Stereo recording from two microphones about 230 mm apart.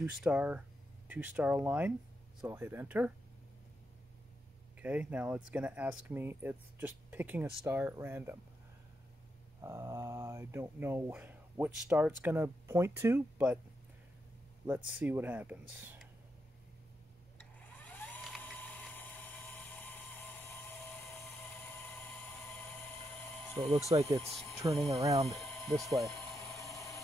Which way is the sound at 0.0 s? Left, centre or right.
Centre.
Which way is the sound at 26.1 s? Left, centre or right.
Centre.